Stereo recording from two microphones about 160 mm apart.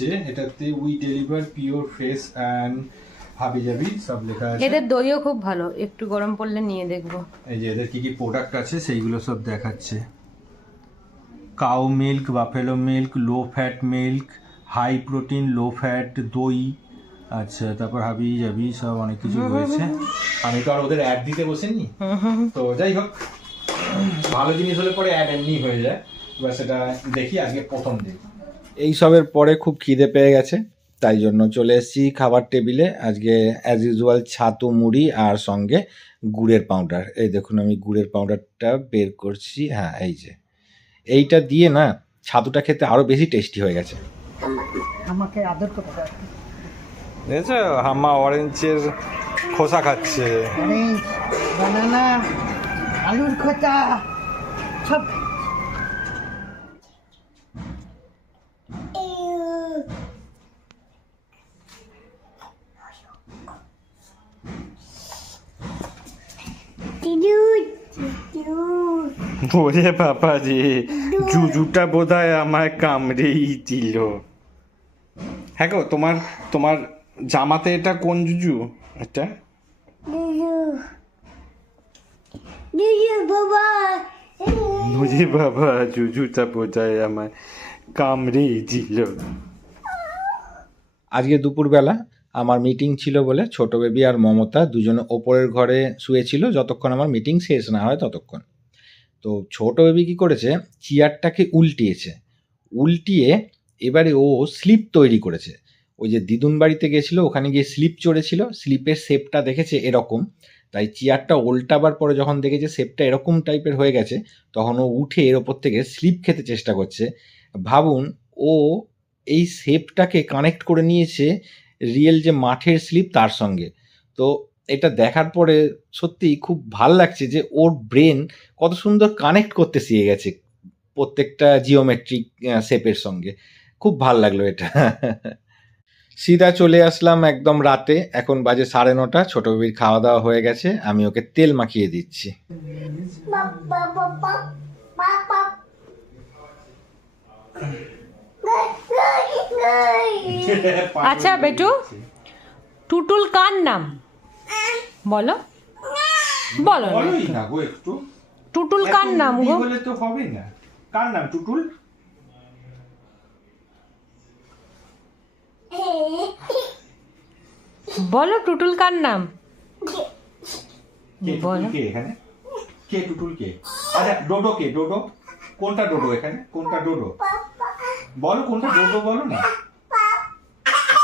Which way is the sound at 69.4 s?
5° right (ahead or behind).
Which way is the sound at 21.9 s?
5° right (ahead or behind).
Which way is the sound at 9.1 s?
5° right (ahead or behind).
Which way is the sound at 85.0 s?
20° right (ahead or behind).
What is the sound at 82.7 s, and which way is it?
A child's voice, 5° right (ahead or behind).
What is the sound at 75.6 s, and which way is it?
A man's voice, 5° right (ahead or behind).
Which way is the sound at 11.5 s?
Centre (ahead or behind).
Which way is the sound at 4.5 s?
5° right (ahead or behind).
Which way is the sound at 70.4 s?
15° left (ahead or behind).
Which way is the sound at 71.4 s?
Centre (ahead or behind).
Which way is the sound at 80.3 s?
10° right (ahead or behind).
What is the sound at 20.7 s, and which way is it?
Speech, 5° right (ahead or behind).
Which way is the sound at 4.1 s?
25° right (ahead or behind).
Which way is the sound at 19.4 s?
Centre (ahead or behind).